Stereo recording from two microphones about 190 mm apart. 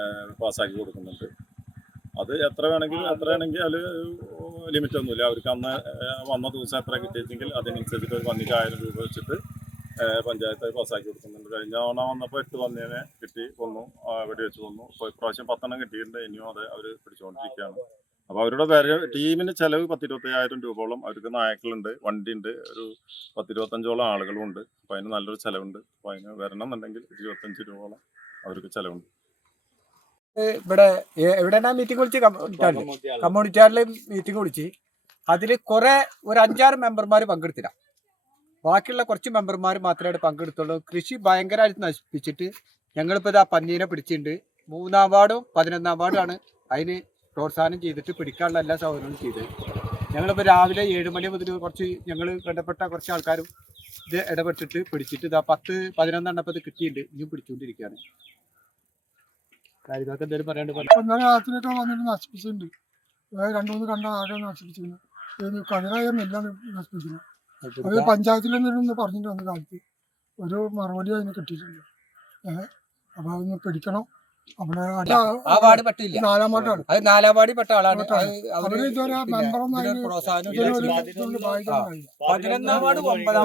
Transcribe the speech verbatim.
പാസ്സാക്കി കൊടുക്കുന്നുണ്ട്. അത് എത്ര വേണമെങ്കിൽ എത്ര വേണമെങ്കിൽ അതിൽ ലിമിറ്റ് ഒന്നുമില്ല. അവർക്ക് അന്ന് വന്ന ദിവസം എത്ര കിട്ടിയെങ്കിൽ അതിനനുസരിച്ചിട്ട് ഒരു പതിനഞ്ചായിരം രൂപ വെച്ചിട്ട് പഞ്ചായത്ത് പാസ്സാക്കി കൊടുക്കുന്നുണ്ട്. കഴിഞ്ഞ തവണ വന്നപ്പോൾ എട്ട് പന്നിനെ കിട്ടി കൊന്നു, വെടി വെച്ച് കൊന്നു. ഇപ്പോൾ ഇപ്രാവശ്യം പത്തെണ്ണം കിട്ടിയിട്ടുണ്ട്. ഇനിയും അത് അവർ പിടിച്ചുകൊണ്ടിരിക്കുകയാണ്. അപ്പോൾ അവരുടെ പേര് ടീമിന് ചിലവ് പത്തിരുപത്തയ്യായിരം രൂപയോളം. അവർക്ക് നായക്കളുണ്ട്, വണ്ടിയുണ്ട്, ഒരു പത്തിരുപത്തഞ്ചോളം ആളുകളും ഉണ്ട്. അപ്പോൾ അതിന് നല്ലൊരു ചിലവുണ്ട്. അപ്പോൾ അതിന് വരണം എന്നുണ്ടെങ്കിൽ ഇരുപത്തഞ്ച് രൂപയോളം അവർക്ക് ചിലവുണ്ട്. ഇവിടെ എവിടെയാണ് മീറ്റിംഗ് വിളിച്ച് കമ്മ്യൂണിറ്റി ഹാളിൽ മീറ്റിംഗ് വിളിച്ച് അതിൽ കുറെ ഒരു അഞ്ചാറ് മെമ്പർമാർ പങ്കെടുത്തില്ല. ബാക്കിയുള്ള കുറച്ച് മെമ്പർമാർ മാത്രമേ പങ്കെടുത്തുള്ളൂ. കൃഷി ഭയങ്കരമായിട്ട് നശിപ്പിച്ചിട്ട് ഞങ്ങളിപ്പോൾ ഇതാ പന്നീനെ പിടിച്ചിട്ടുണ്ട്. മൂന്നാം വാർഡും പതിനൊന്നാം വാർഡുമാണ് അതിന് പ്രോത്സാഹനം ചെയ്തിട്ട് പിടിക്കാനുള്ള എല്ലാ സൗകര്യങ്ങളും ചെയ്ത്. ഞങ്ങളിപ്പോൾ രാവിലെ ഏഴ് മണി മുതൽ കുറച്ച് ഞങ്ങൾ ബന്ധപ്പെട്ട കുറച്ച് ആൾക്കാരും ഇത് ഇടപെട്ടിട്ട് പിടിച്ചിട്ട് ഇതാ പത്ത് പതിനൊന്നെണ്ണപ്പത് കിട്ടിയിട്ടുണ്ട്. ഇനിയും പിടിച്ചുകൊണ്ടിരിക്കുകയാണ്. കാര്യങ്ങളൊക്കെ എന്തെങ്കിലും പറയാണ്ട് രാത്രിയൊക്കെ വന്നിട്ട് നശിപ്പിച്ചിട്ടുണ്ട്. രണ്ടു മൂന്ന് കണ്ട ആകെ നശിപ്പിച്ചിരുന്നു. കതിരായ നെല്ലാണ് നശിപ്പിക്കുന്നത്. അത് പഞ്ചായത്തിൽ നിന്ന് പറഞ്ഞിട്ട് വന്ന കാലത്ത് ഒരു മറുപടി അതിന് കിട്ടിയിട്ടുണ്ട്. ഏഹ് അപ്പൊ അതൊന്ന് പിടിക്കണം. അവിടെ നാലാം വാർഡാണ്. നാലാം വാർഡിൽ പെട്ട ആളാണ്. അവര് ഇതുവരെ മെമ്പറൊന്നും പതിനൊന്നാം വാർഡ് ഒമ്പതാം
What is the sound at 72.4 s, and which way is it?
Speech, centre (ahead or behind).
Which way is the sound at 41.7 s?
Centre (ahead or behind).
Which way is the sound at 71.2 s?
30° right (ahead or behind).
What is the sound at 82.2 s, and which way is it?
Speech, 30° right (ahead or behind).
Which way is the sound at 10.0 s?
Centre (ahead or behind).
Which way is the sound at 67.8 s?
Centre (ahead or behind).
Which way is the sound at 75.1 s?
10° left (ahead or behind).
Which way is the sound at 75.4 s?
30° right (ahead or behind).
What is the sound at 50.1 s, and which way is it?
Speech, centre (ahead or behind).